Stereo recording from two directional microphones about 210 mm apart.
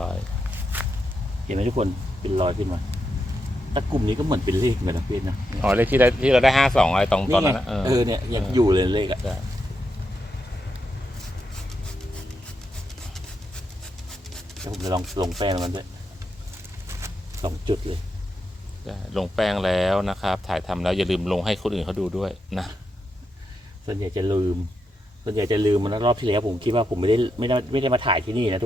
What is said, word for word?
เห็นไหมทุกคนเป็นรอยขึ้นมาแต่กลุ่มนี้ก็เหมือนเป็นเลขเหมือนนะเพื่อนนะอ๋อเลขที่ได้ที่เราได้ห้าสองอะไรตรงต้นนั้นเออเนี่ยยังอยู่เลยเลขอ่ะเดี๋ยวผมจะลองลงแป้งมันด้วยสองจุดเลยลงแป้งแล้วนะครับถ่ายทำแล้วอย่าลืมลงให้คนอื่นเขาดูด้วยนะส่วนใหญ่จะลืมส่วนใหญ่จะลืมมันรอบที่แล้วผมคิดว่าผมไม่ได้ไม่ได้ไม่ได้มาถ่ายที่นี่นะ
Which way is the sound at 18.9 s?
Centre (ahead or behind).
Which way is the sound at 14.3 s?
Centre (ahead or behind).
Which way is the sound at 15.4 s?
20° right (ahead or behind).